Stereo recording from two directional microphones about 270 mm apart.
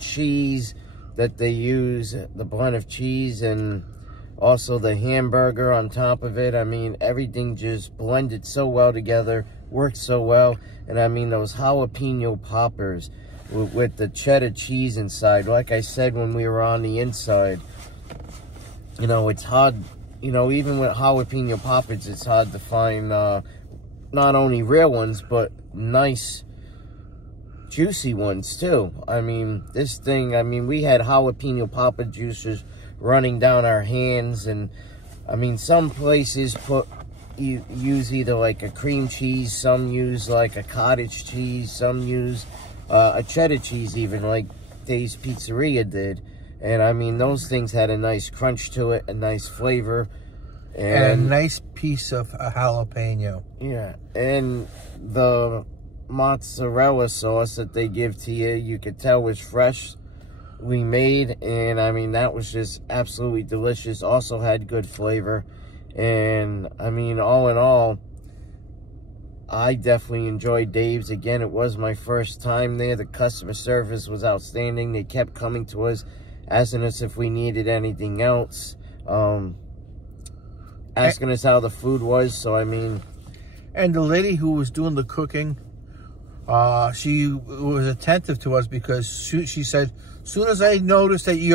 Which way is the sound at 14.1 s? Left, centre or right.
Centre.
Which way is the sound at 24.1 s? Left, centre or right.
Centre.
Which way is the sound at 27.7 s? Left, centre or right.
Centre.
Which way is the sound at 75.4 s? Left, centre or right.
Centre.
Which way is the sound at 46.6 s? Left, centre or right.
Centre.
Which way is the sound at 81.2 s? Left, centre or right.
Centre.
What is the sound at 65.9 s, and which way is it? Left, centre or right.
Speech, centre.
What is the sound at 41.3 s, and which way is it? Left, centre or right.
Speech, left.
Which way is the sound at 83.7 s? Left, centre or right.
Centre.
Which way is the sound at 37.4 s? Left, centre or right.
Left.